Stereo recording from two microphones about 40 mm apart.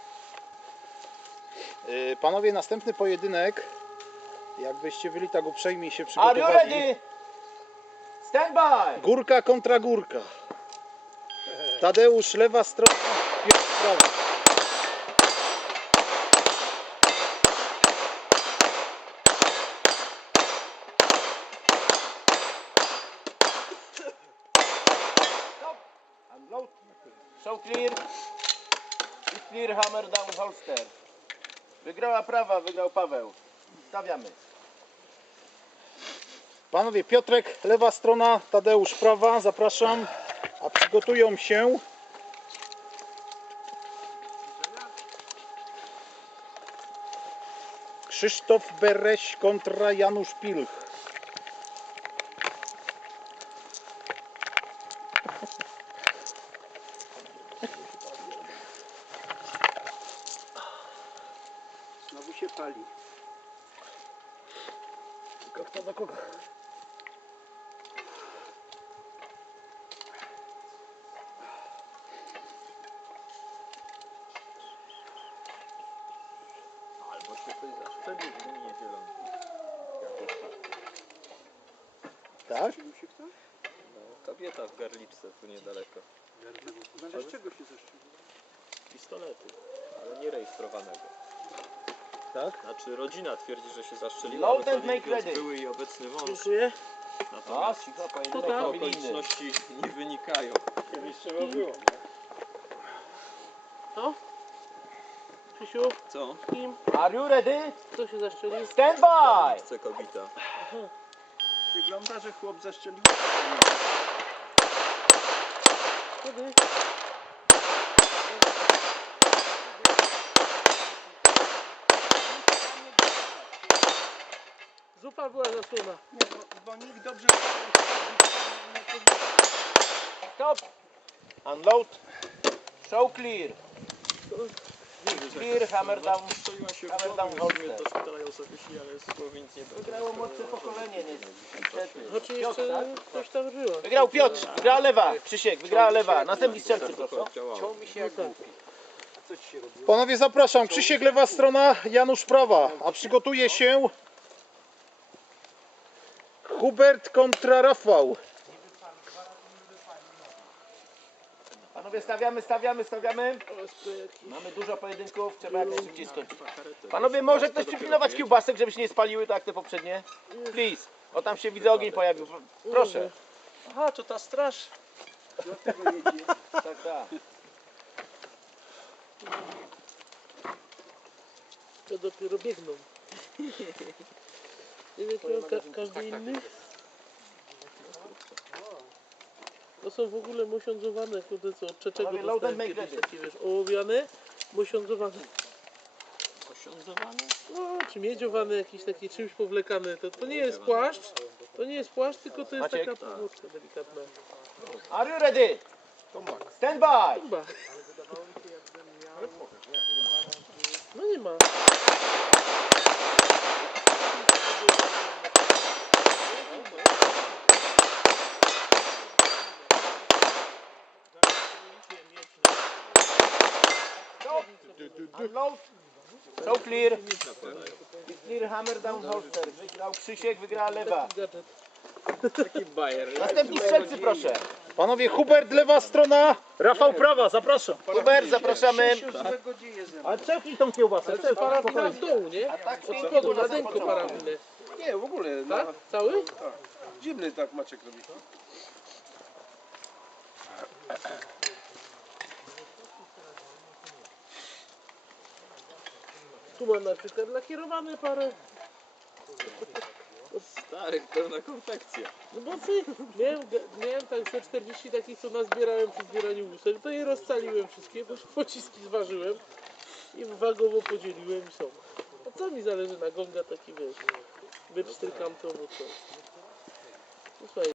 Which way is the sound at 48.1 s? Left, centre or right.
Centre.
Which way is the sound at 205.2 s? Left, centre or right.
Centre.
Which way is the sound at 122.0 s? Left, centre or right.
Centre.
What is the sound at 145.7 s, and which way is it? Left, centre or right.
Speech, centre.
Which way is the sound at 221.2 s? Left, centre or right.
Centre.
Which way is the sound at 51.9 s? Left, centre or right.
Right.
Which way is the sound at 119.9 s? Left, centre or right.
Centre.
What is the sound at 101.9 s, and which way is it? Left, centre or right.
Speech, centre.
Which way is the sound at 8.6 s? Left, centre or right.
Centre.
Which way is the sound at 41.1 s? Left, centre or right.
Centre.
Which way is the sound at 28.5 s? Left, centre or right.
Centre.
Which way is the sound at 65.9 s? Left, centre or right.
Centre.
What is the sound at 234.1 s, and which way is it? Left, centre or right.
Speech, right.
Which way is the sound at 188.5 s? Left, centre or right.
Centre.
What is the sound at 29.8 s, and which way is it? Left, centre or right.
Speech, centre.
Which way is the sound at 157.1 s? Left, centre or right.
Centre.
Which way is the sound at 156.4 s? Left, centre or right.
Centre.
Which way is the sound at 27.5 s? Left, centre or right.
Centre.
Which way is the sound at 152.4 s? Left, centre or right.
Centre.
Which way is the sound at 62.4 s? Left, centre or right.
Centre.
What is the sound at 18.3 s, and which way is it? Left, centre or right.
Fireworks, centre.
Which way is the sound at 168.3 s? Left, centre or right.
Right.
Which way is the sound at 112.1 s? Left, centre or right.
Centre.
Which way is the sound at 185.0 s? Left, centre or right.
Centre.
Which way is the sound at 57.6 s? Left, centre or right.
Right.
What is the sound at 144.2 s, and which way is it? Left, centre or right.
Speech, right.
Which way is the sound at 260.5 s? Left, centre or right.
Centre.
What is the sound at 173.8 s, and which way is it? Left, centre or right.
Speech, centre.